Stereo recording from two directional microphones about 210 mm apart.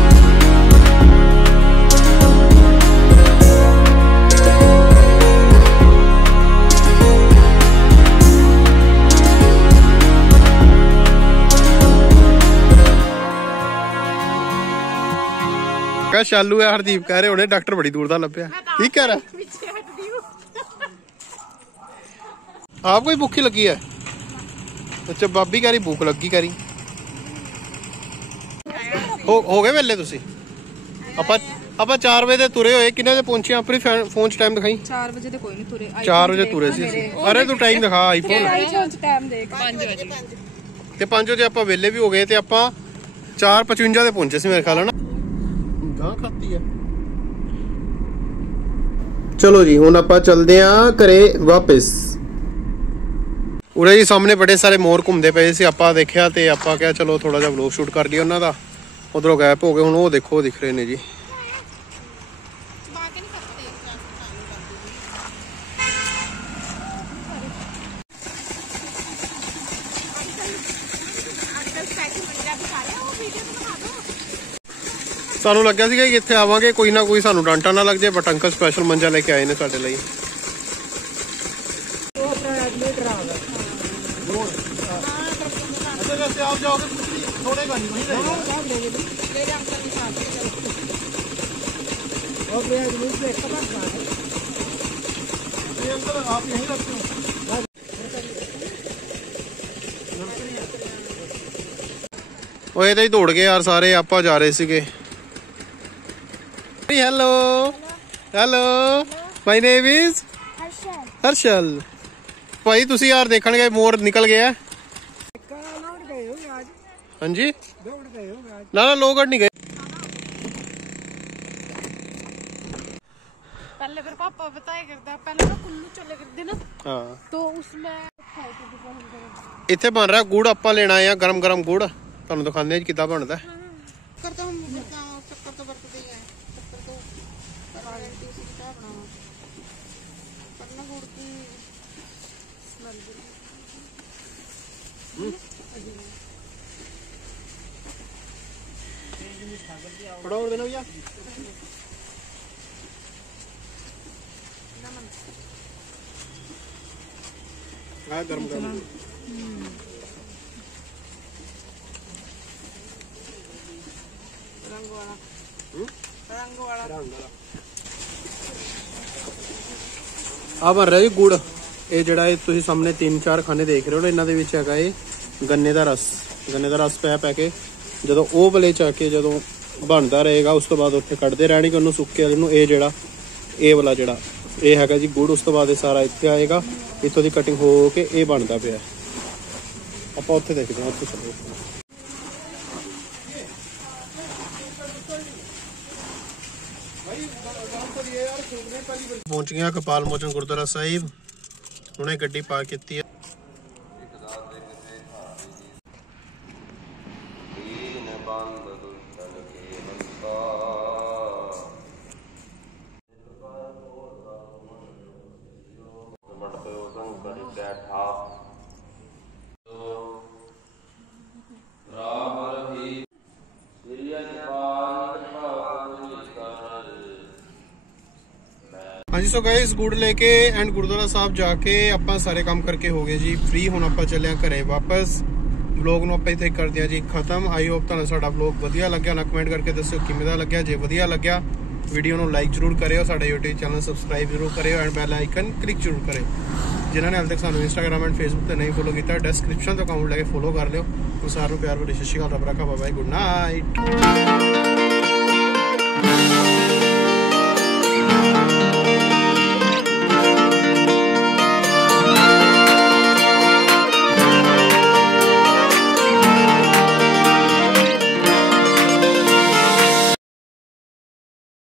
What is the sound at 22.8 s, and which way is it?
Speech, 5° left (ahead or behind).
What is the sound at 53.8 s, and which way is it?
Speech, centre (ahead or behind).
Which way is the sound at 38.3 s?
45° left (ahead or behind).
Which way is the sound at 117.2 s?
5° right (ahead or behind).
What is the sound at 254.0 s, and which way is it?
Music, centre (ahead or behind).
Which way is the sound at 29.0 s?
Centre (ahead or behind).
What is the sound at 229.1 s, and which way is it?
Speech, 10° left (ahead or behind).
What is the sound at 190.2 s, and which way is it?
Speech, 40° right (ahead or behind).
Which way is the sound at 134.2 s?
40° left (ahead or behind).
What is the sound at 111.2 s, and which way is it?
Speech, 10° left (ahead or behind).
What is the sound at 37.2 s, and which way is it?
Speech, 5° left (ahead or behind).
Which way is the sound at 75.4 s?
5° left (ahead or behind).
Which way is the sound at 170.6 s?
25° right (ahead or behind).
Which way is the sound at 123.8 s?
30° right (ahead or behind).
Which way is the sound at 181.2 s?
30° right (ahead or behind).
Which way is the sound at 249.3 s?
10° left (ahead or behind).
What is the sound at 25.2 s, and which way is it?
Speech, 10° left (ahead or behind).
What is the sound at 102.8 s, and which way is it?
Speech, 5° left (ahead or behind).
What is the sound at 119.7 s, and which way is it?
Vehicle, 45° left (ahead or behind).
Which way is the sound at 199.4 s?
5° right (ahead or behind).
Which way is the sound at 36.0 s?
5° left (ahead or behind).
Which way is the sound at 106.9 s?
5° left (ahead or behind).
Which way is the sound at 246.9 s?
5° left (ahead or behind).